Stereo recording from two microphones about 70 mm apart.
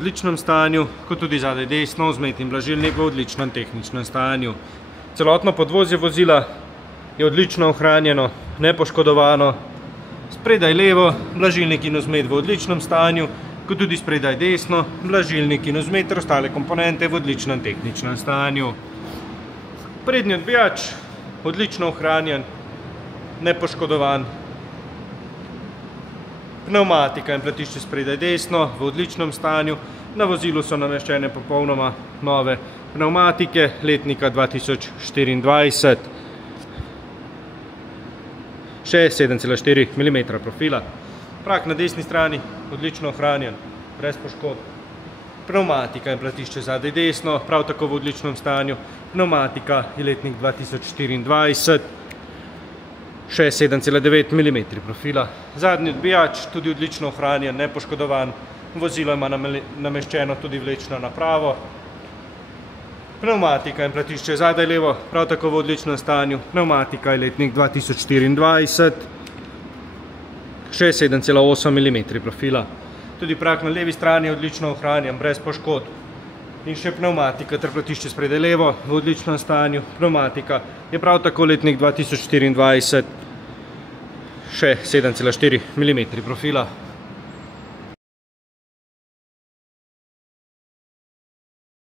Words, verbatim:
v odličnem stanju, kot tudi zadaj desno vzmet in blažilnik v odličnem tehničnem stanju. Celotno podvozje vozila je odlično ohranjeno, nepoškodovano. Spredaj levo, blažilnik in vzmet v odličnem stanju, kot tudi spredaj desno, blažilnik in vzmet ter ostale komponente v odličnem tehničnem stanju. Prednji odbijač, odlično ohranjen, nepoškodovan. Pneumatika in platišče spredaj desno v odličnem stanju. Na vozilu so nameščene popolnoma nove pneumatike letnika dva tisoč štiriindvajset. Še sedem cela štiri milimetra profila. Prak na desni strani odlično ohranjen, brez poškodb. Pneumatika in platišče zadaj desno, prav tako v odličnem stanju. Pneumatika je letnik dva tisoč štiriindvajset. Še sedem cela devet milimetra profila. Zadnji odbijač, tudi odlično ohranjen, nepoškodovan. Vozilo ima nameščeno tudi vlečno napravo. Pneumatika in platišče zadaj levo, prav tako v odličnem stanju. Pneumatika je letnik dva tisoč štiriindvajset. Še sedem cela osem milimetra profila. Tudi prak na levi strani je odlično ohranjen, brez poškodb. In še pneumatika ter platišče spredaj levo v odličnem stanju. Pneumatika je prav tako letnik dva tisoč štiriindvajset. Še sedem cela štiri milimetra profila.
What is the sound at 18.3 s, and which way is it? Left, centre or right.
A man's voice, centre.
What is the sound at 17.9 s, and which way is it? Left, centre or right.
Speech, left.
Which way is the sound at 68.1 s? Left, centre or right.
Centre.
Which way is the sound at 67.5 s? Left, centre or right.
Left.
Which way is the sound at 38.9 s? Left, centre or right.
Centre.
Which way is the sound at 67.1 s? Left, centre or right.
Left.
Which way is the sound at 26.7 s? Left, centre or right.
Centre.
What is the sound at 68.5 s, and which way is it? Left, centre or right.
A man's voice, left.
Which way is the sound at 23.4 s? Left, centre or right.
Centre.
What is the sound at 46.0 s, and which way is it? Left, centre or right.
Speech, centre.